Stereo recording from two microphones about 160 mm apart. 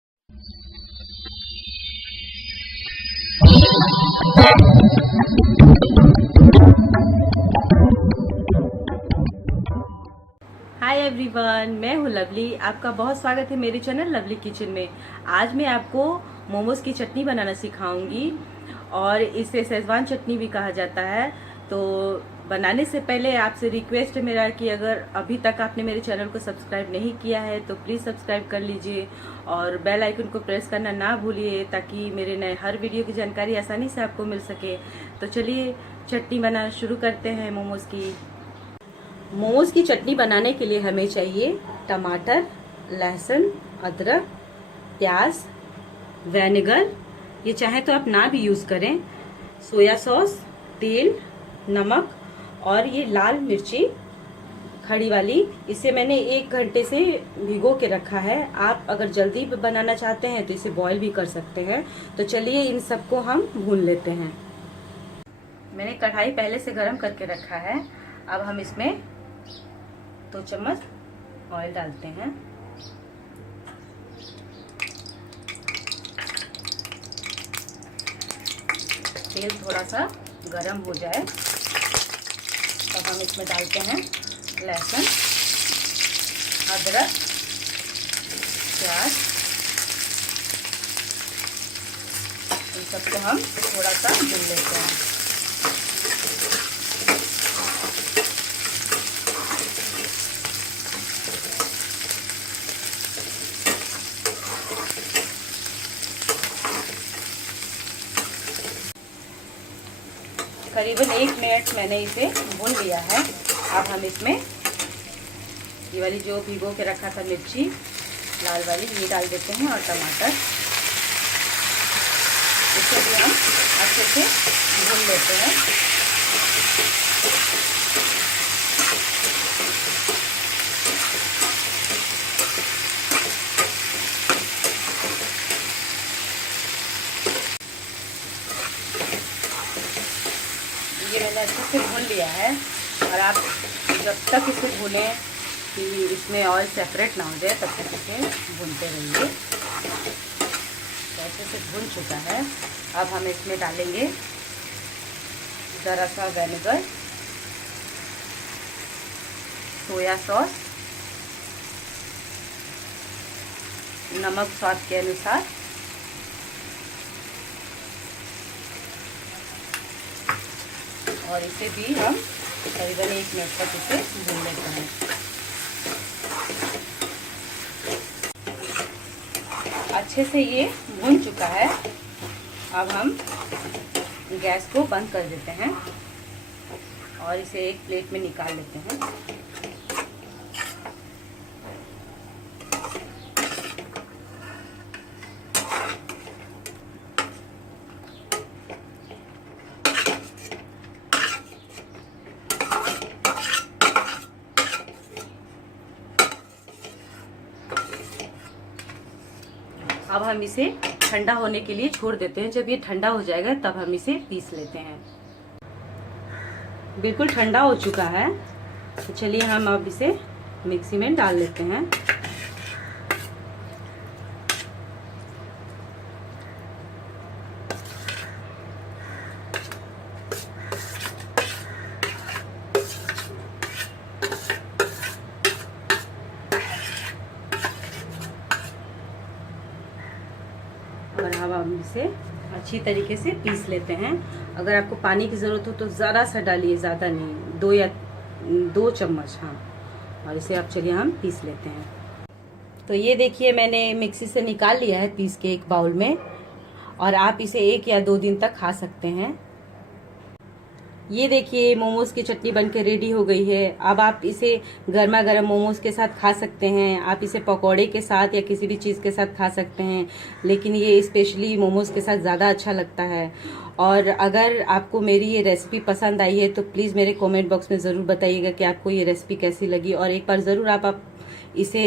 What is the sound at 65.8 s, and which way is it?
A woman's voice, 15° right (ahead or behind).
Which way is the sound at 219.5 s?
35° right (ahead or behind).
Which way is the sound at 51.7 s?
40° left (ahead or behind).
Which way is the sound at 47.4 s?
60° left (ahead or behind).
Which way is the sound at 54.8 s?
30° left (ahead or behind).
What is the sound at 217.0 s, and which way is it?
Speech, 30° right (ahead or behind).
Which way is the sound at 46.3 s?
55° left (ahead or behind).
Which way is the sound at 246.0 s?
30° right (ahead or behind).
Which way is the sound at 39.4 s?
25° left (ahead or behind).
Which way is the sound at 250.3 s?
30° right (ahead or behind).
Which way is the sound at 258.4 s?
30° right (ahead or behind).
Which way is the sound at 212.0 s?
25° right (ahead or behind).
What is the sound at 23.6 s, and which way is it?
A woman's voice, 15° right (ahead or behind).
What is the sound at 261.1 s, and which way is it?
A woman's voice, 35° right (ahead or behind).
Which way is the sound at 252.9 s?
35° right (ahead or behind).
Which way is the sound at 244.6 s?
20° right (ahead or behind).